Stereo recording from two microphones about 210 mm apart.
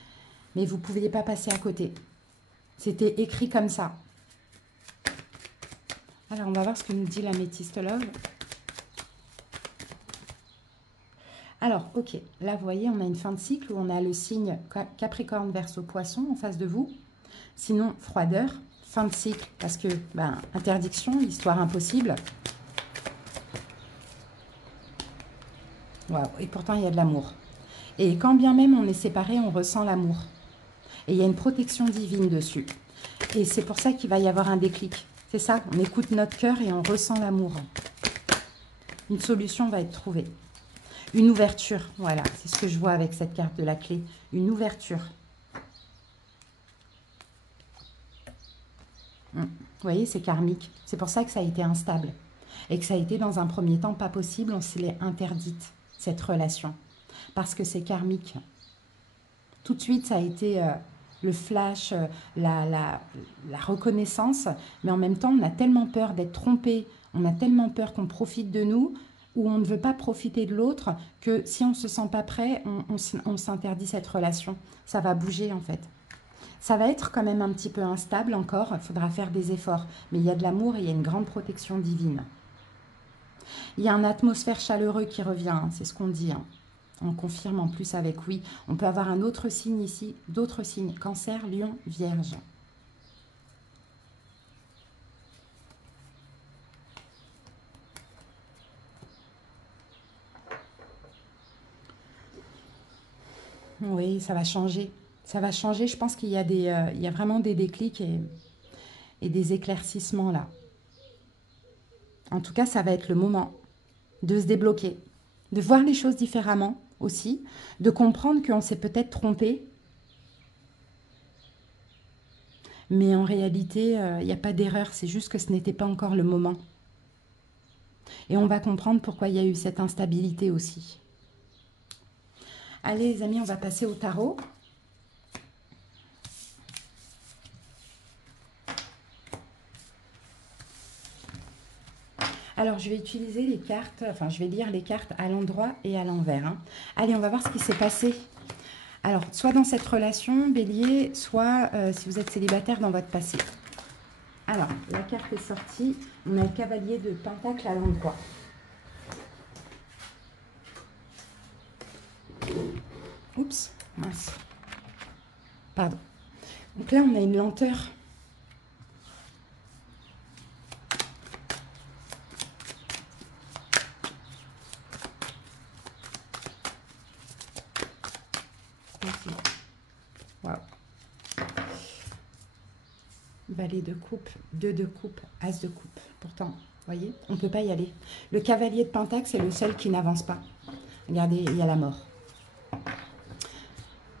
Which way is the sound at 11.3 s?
30° right (ahead or behind).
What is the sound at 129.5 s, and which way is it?
A woman's voice, 25° right (ahead or behind).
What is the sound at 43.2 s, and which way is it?
Speech, 25° right (ahead or behind).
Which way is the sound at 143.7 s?
40° right (ahead or behind).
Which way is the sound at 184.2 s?
35° right (ahead or behind).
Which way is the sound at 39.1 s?
25° right (ahead or behind).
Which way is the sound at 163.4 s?
40° right (ahead or behind).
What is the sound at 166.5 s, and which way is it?
Speech, 45° right (ahead or behind).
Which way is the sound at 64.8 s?
30° right (ahead or behind).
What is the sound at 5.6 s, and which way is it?
Shuffling cards, 30° right (ahead or behind).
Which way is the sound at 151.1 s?
40° right (ahead or behind).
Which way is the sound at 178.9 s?
25° right (ahead or behind).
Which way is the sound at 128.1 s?
25° right (ahead or behind).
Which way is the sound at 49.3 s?
20° right (ahead or behind).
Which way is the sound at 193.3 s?
30° right (ahead or behind).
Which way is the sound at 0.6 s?
20° right (ahead or behind).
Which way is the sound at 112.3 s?
20° right (ahead or behind).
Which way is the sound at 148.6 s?
35° right (ahead or behind).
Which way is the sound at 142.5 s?
35° right (ahead or behind).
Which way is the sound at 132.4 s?
25° right (ahead or behind).